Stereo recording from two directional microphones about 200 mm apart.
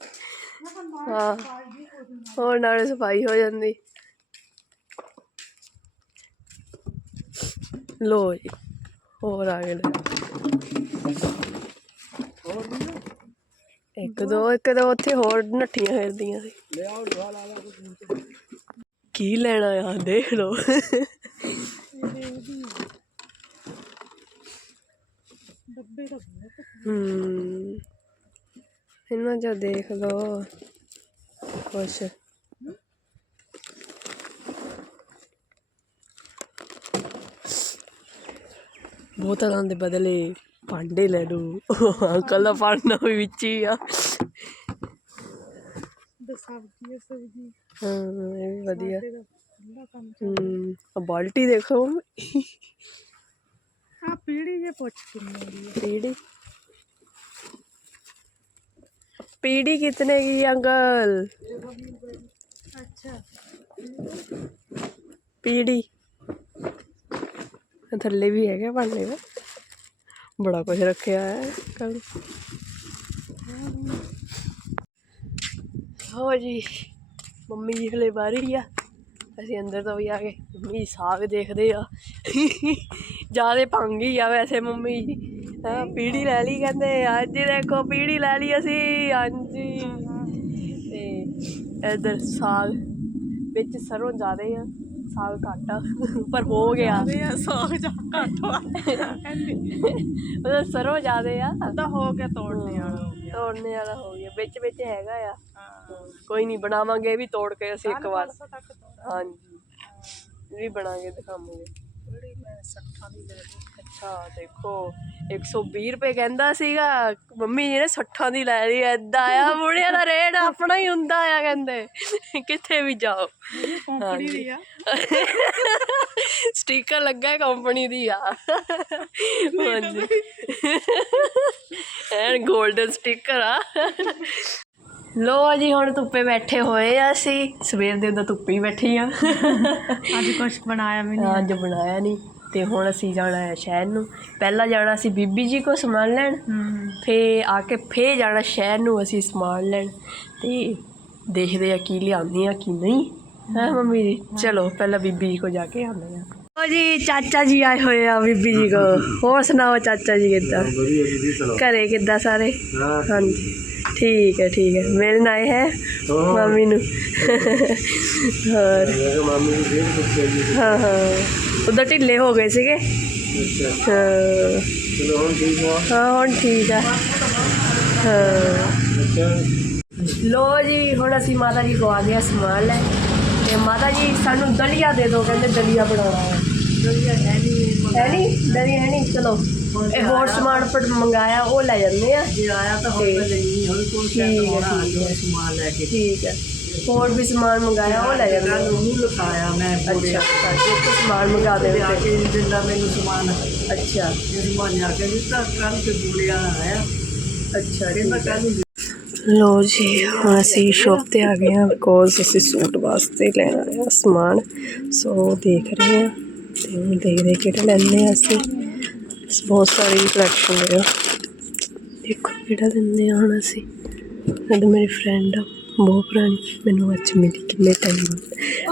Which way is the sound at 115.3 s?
10° right (ahead or behind).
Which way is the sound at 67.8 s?
20° left (ahead or behind).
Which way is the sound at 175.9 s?
10° left (ahead or behind).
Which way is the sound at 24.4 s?
50° left (ahead or behind).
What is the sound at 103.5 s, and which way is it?
A woman's voice, 10° right (ahead or behind).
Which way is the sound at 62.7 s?
55° left (ahead or behind).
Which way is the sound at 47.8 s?
20° left (ahead or behind).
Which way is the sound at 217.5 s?
5° left (ahead or behind).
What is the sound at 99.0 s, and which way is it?
A woman's voice, 10° left (ahead or behind).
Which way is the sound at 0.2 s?
20° left (ahead or behind).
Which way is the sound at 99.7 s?
10° right (ahead or behind).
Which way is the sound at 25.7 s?
60° left (ahead or behind).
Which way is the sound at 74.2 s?
55° left (ahead or behind).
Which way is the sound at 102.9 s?
10° right (ahead or behind).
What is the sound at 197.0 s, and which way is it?
Speech, 10° left (ahead or behind).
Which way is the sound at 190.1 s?
10° left (ahead or behind).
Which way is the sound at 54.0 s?
60° left (ahead or behind).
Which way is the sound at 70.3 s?
10° left (ahead or behind).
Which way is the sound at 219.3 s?
10° left (ahead or behind).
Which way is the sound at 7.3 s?
25° left (ahead or behind).